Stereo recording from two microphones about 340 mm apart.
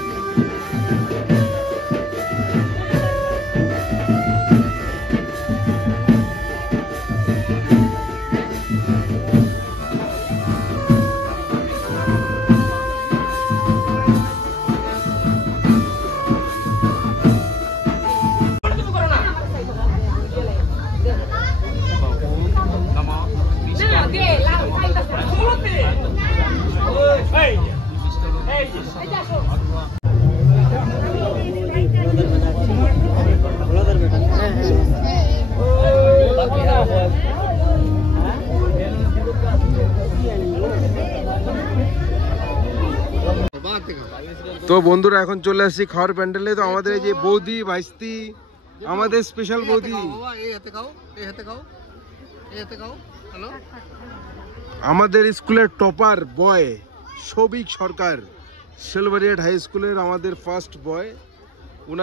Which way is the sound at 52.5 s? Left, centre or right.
Centre.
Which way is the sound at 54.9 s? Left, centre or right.
Centre.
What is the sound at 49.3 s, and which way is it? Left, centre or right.
Speech, centre.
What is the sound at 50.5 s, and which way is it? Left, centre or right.
Speech, centre.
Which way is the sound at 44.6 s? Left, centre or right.
Centre.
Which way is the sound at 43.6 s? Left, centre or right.
Right.